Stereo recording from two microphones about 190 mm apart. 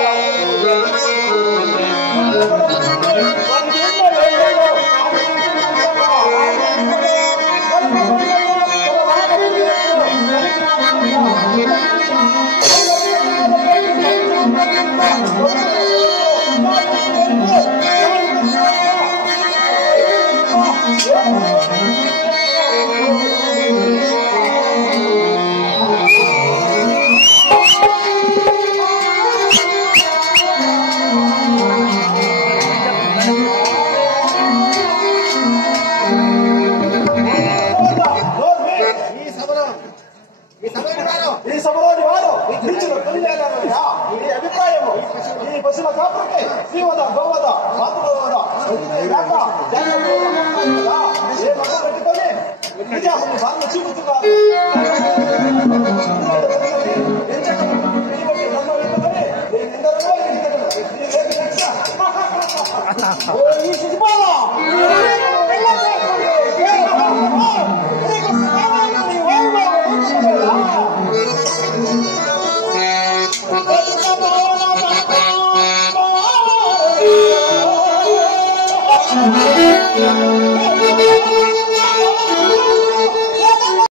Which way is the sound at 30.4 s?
50° left (ahead or behind).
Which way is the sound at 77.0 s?
50° left (ahead or behind).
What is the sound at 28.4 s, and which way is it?
Music, 50° left (ahead or behind).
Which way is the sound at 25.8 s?
35° left (ahead or behind).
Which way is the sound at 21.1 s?
40° left (ahead or behind).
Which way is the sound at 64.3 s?
55° left (ahead or behind).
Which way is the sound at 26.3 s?
20° left (ahead or behind).